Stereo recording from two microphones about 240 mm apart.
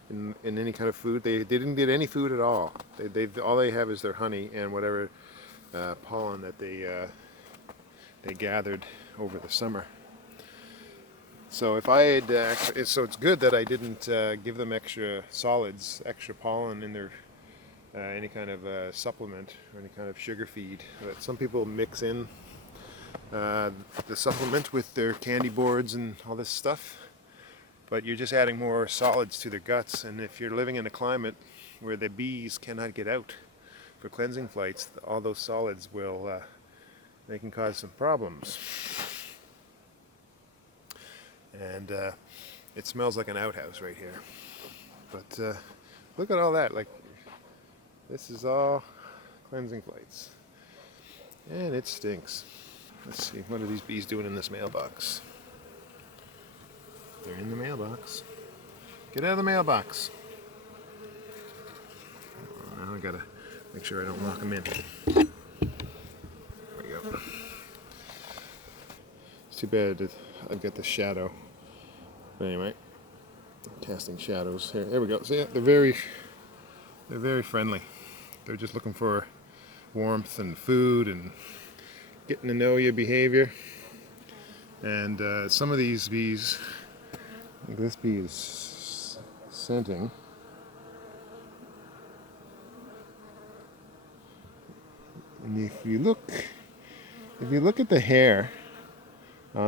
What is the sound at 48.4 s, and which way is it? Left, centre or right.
Speech, centre.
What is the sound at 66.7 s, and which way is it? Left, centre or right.
Bee, centre.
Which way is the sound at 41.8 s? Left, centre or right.
Centre.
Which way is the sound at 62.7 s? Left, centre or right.
Centre.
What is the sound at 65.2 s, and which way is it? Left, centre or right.
Insect, centre.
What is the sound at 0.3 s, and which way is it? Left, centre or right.
Speech, centre.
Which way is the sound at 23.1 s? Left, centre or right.
Centre.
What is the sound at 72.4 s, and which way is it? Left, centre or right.
Speech, centre.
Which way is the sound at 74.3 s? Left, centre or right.
Centre.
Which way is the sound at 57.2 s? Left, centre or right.
Centre.